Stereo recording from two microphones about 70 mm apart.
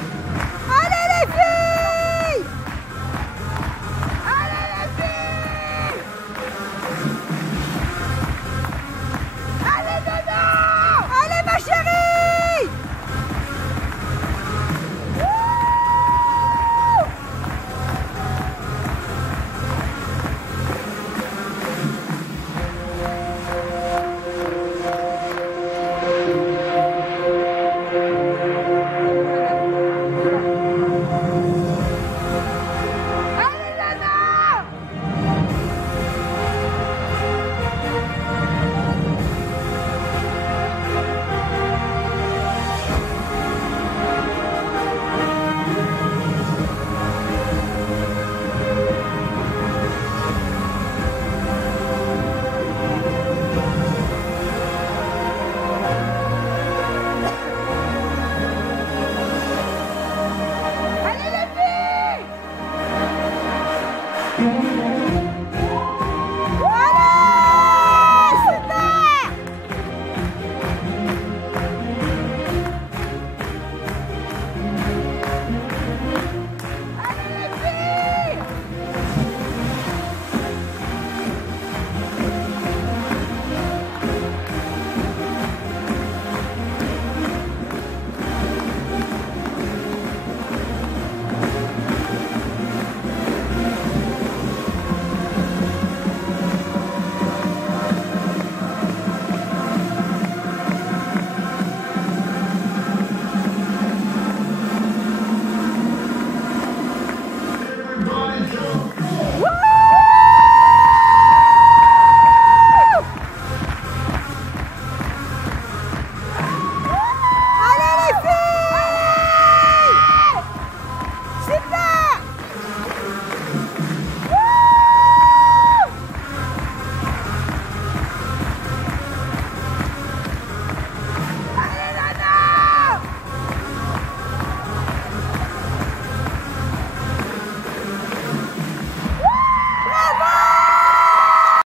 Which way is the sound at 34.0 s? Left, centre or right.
Right.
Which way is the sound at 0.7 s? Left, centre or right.
Centre.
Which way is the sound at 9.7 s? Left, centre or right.
Right.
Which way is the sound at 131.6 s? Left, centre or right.
Right.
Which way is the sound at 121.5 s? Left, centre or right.
Centre.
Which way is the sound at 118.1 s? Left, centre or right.
Centre.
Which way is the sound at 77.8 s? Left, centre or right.
Right.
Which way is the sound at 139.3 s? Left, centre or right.
Right.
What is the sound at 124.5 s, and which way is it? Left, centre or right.
Music, right.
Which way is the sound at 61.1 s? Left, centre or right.
Right.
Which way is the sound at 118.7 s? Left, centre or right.
Right.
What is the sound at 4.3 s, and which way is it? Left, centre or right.
Music, right.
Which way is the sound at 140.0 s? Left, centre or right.
Centre.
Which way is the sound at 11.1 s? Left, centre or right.
Centre.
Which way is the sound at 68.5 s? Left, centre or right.
Centre.